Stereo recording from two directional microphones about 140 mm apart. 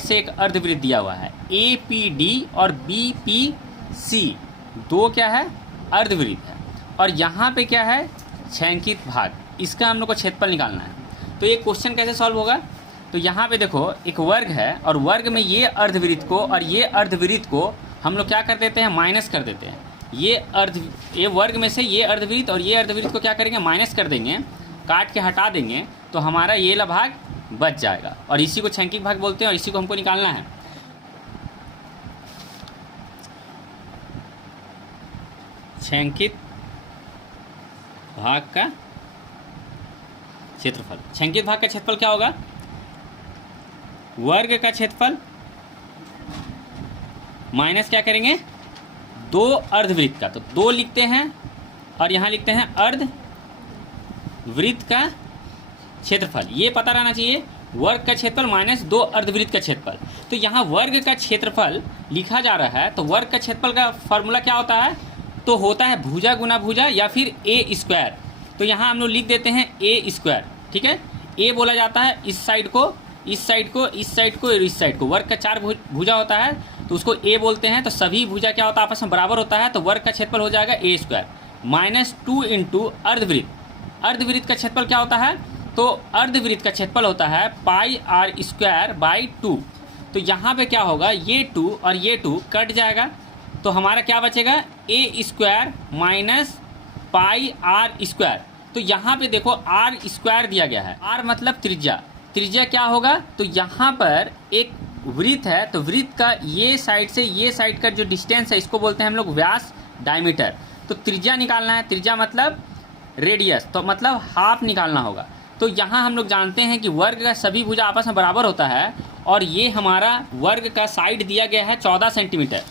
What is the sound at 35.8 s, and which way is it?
Speech, 50° left (ahead or behind).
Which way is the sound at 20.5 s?
35° left (ahead or behind).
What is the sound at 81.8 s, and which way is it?
Speech, 40° left (ahead or behind).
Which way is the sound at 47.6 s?
50° left (ahead or behind).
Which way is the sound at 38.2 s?
55° left (ahead or behind).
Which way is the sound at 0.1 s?
30° left (ahead or behind).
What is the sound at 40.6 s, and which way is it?
Speech, 55° left (ahead or behind).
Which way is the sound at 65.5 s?
50° left (ahead or behind).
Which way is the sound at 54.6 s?
45° left (ahead or behind).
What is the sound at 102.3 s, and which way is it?
Speech, 35° left (ahead or behind).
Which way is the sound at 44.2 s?
50° left (ahead or behind).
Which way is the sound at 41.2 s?
45° left (ahead or behind).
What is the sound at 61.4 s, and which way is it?
Speech, 45° left (ahead or behind).